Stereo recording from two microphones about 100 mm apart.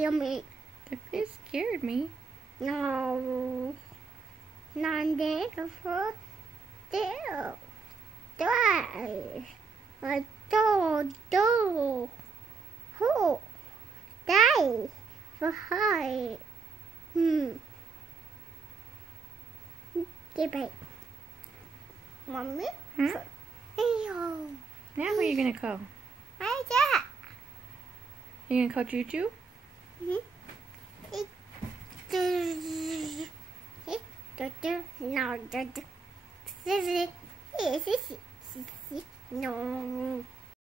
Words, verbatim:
Yummy. The fish scared me. No. Not there for there. There. A door, door. Who? Die. For high. Hmm. Give it. Mommy? Hmm? Now where are you gonna go? Right there. You gonna call Juju? Mm-hmm. No, no.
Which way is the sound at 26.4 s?
5° left (ahead or behind).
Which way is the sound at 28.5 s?
10° right (ahead or behind).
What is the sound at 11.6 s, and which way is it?
A child's voice, 15° right (ahead or behind).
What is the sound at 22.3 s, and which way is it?
A woman's voice, centre (ahead or behind).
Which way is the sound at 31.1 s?
Centre (ahead or behind).